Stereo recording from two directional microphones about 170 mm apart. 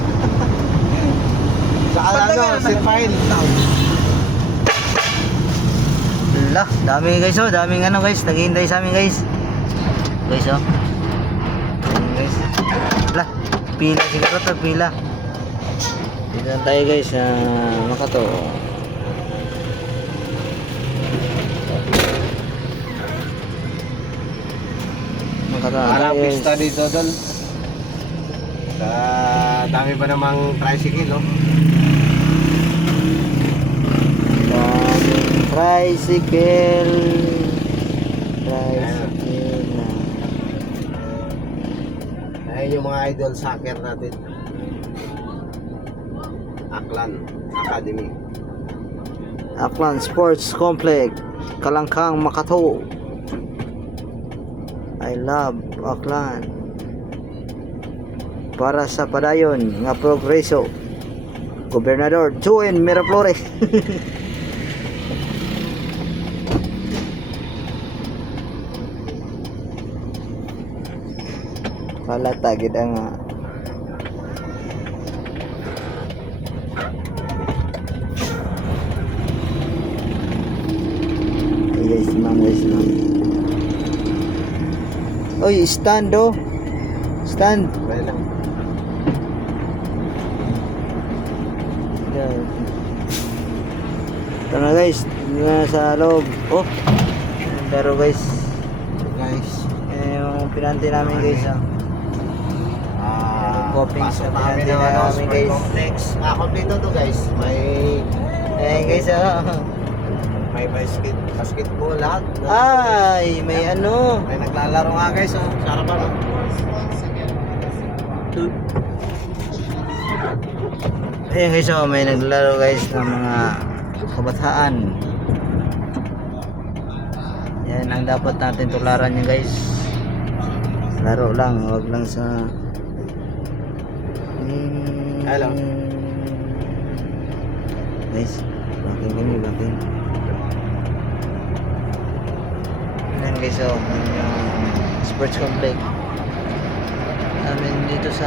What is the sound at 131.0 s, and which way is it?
Speech, 20° left (ahead or behind).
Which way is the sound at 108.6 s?
5° left (ahead or behind).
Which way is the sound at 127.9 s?
25° left (ahead or behind).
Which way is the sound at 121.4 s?
10° left (ahead or behind).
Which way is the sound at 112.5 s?
10° left (ahead or behind).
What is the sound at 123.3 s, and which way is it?
Cattle, 20° left (ahead or behind).